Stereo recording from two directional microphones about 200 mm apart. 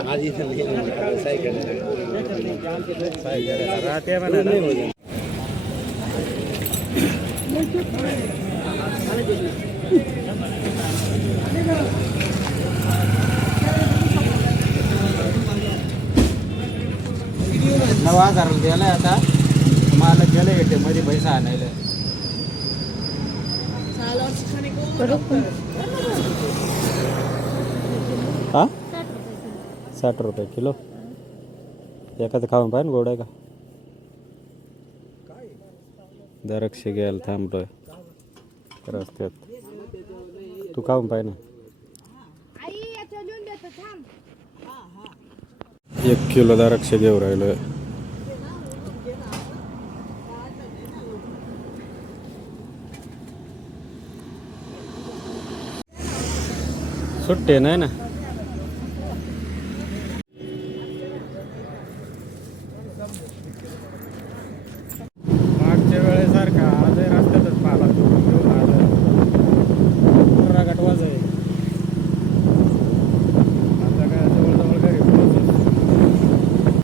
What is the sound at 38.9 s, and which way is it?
Speech, 10° left (ahead or behind).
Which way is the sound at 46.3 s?
Centre (ahead or behind).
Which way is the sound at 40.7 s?
20° left (ahead or behind).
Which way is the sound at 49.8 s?
40° right (ahead or behind).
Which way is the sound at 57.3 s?
5° left (ahead or behind).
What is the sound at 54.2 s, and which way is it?
Vehicle, 5° right (ahead or behind).